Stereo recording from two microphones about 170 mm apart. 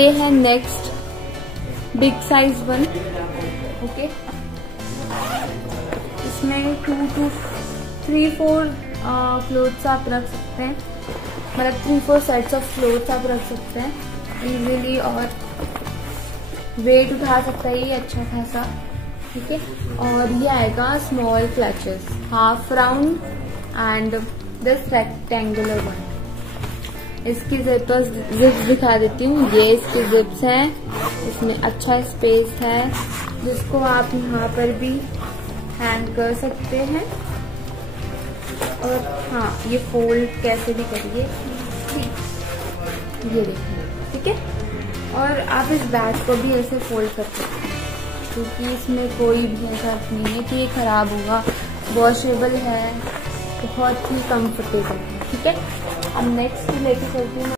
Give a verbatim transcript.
ये है next big size one. Okay, इसमें to to three four clothes आप रख सकते हैं, मतलब three four sets of clothes आप रख सकते हैं इजीली, और वेट उठा सकता है ये अच्छा खासा। ठीक है, और ये आएगा small clutches, half round and this rectangular one. इसकी जिप जिप्स दिखा देती हूँ। ये इसकी जिप्स हैं, इसमें अच्छा स्पेस है जिसको आप यहाँ पर भी हैंग कर सकते हैं। और हाँ, ये फोल्ड कैसे भी करिए, ये देखिए। ठीक है, और आप इस बैग को भी ऐसे फोल्ड कर सकते हैं, क्योंकि इसमें कोई भी ऐसा नहीं है कि ये खराब होगा, वॉशेबल है, बहुत ही कंफर्टेबल है। ठीक है, अब नेक्स्ट लेके चलती हूँ।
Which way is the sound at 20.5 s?
25° left (ahead or behind).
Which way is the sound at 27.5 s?
25° left (ahead or behind).